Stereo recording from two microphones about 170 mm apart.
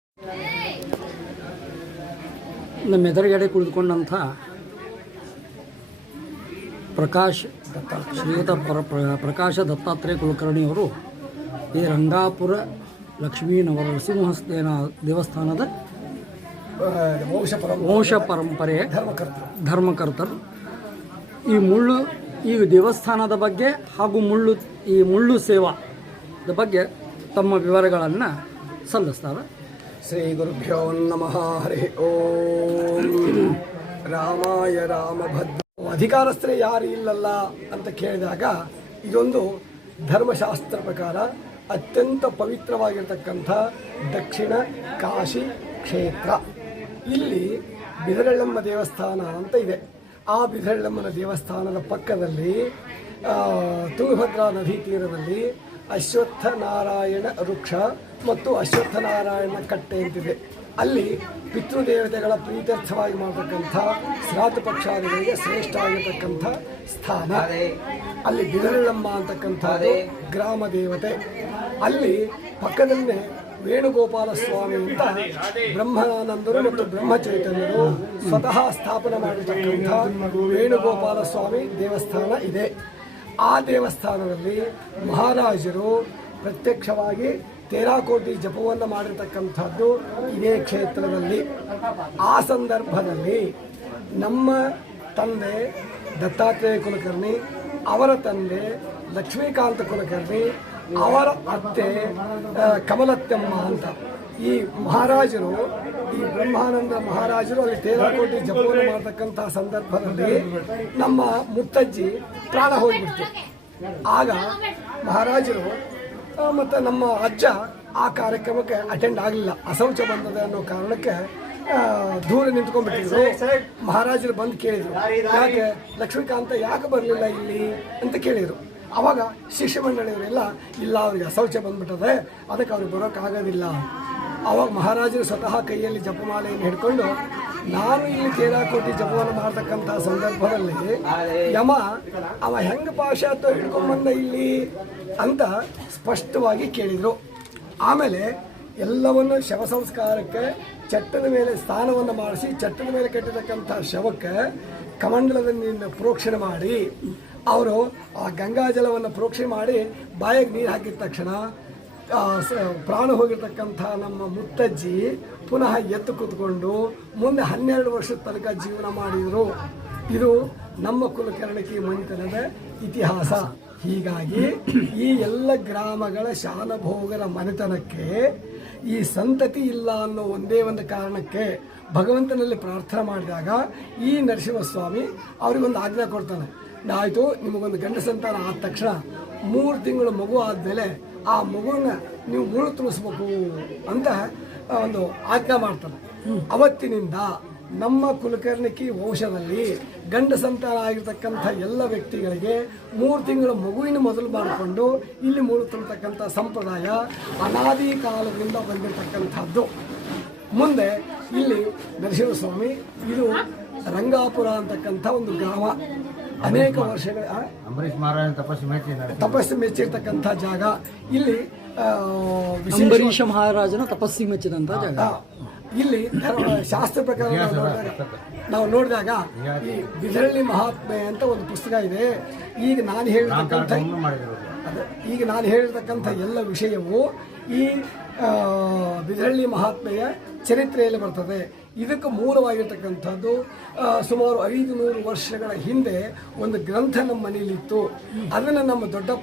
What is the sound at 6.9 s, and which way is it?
Speech, 20° right (ahead or behind).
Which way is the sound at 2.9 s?
10° right (ahead or behind).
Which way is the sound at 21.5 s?
Centre (ahead or behind).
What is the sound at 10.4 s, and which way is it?
Speech, 20° right (ahead or behind).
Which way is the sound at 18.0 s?
10° right (ahead or behind).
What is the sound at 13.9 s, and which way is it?
Speech, 15° right (ahead or behind).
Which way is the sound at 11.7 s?
15° right (ahead or behind).